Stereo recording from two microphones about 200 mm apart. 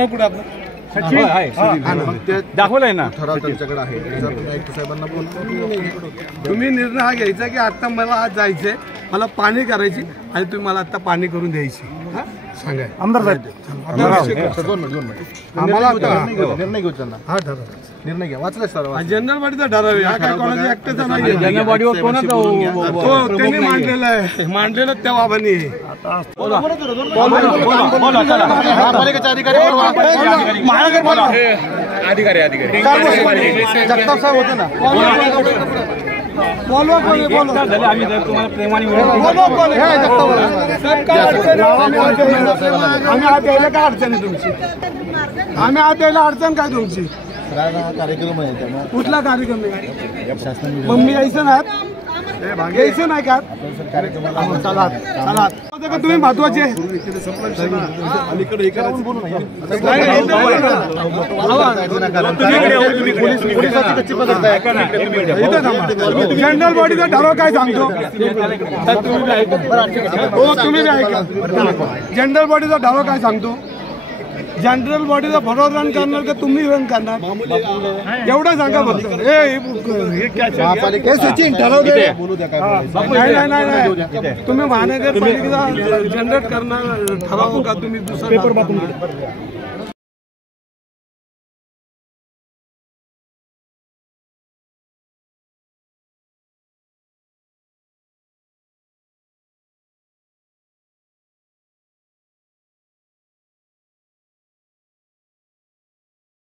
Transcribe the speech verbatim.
दाखवलंय ना ठराव त्यांच्याकडे आहे. तुम्ही निर्णय हा घ्यायचा की आता मला आज जायचंय, मला पाणी करायची आणि तुम्ही मला आता पाणी करून द्यायची सांगाय. आमदार साहेब दोन मिनिट दोन मिनिट आम्हाला निर्णय घेऊ त्यांना. हा ठराव निर्णय घ्या. वाचलाय सर जनरल बॉडीचा ठराव आहे हा, काय कोणाचा एकट्याचा नाही. जनरल बॉडीवर कोणाचा त्यांनी मांडलेला आहे, मांडलेलं त्या बाबांनी. महापालिकेचे अधिकारी अधिकारी अधिकारी जगताप साहेब होते ना. बोलवा कोणी बोलवा झाले आम्ही जर तुम्हाला प्रेमाने बोलवा कोणी हे जगताप साहेब काय अडचण आम्ही आत यायला काय अडचण आहे तुमची? आम्ही आत यायला अडचण काय तुमची? कार्यक्रम आहे कुठला कार्यक्रम आहे? मम्मी यायचं नाही यायचं नाही का? चला चला तुम्ही महत्वाचे जनरल बॉडीचा ठराव काय सांगतो हो तुम्ही ऐका. जनरल बॉडीचा ठराव काय सांगतो? जनरल बॉडीचा फॉरवर्ड रन करणार का तुम्ही रन करणार एवढं सांगा फक्त. सचिन ठरव दे. नाही नाही नाही तुम्ही महानगरपालिकेचा जनरेट करणार ठराव का तुम्ही दुसरा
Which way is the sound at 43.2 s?
5° right (ahead or behind).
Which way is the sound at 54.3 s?
5° right (ahead or behind).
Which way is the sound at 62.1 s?
10° left (ahead or behind).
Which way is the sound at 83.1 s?
10° left (ahead or behind).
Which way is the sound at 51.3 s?
5° right (ahead or behind).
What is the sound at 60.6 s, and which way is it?
Speech, 20° left (ahead or behind).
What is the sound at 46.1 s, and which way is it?
Speech, 5° left (ahead or behind).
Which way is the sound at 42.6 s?
15° left (ahead or behind).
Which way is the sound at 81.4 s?
25° right (ahead or behind).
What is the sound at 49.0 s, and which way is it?
Speech, 15° left (ahead or behind).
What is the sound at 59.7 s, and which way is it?
Speech, centre (ahead or behind).